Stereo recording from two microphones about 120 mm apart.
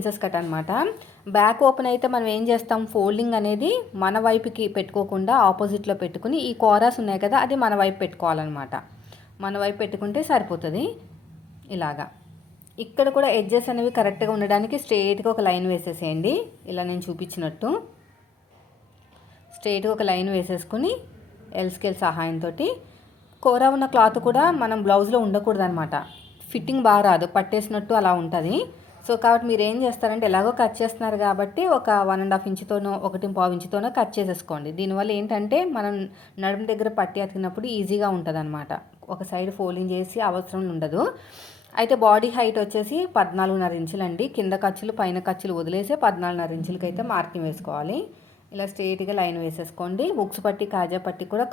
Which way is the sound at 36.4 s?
15° left (ahead or behind).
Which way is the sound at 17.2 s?
15° left (ahead or behind).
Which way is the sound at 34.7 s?
5° left (ahead or behind).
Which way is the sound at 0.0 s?
20° left (ahead or behind).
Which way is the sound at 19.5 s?
10° left (ahead or behind).